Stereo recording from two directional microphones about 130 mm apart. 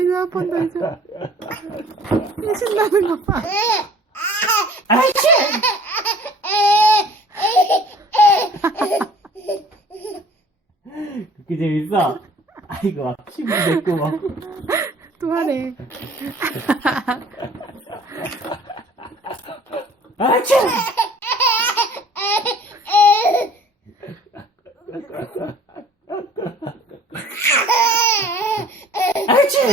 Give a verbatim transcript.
이거 한 번 더 해줘. 신나는 거 봐. 아이씨! 그렇게 재밌어? 아이고, 막 침이 뱉고 막. 또 하네. 아이씨! 아이씨!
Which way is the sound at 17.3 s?
30° left (ahead or behind).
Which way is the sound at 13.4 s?
20° right (ahead or behind).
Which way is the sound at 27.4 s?
20° left (ahead or behind).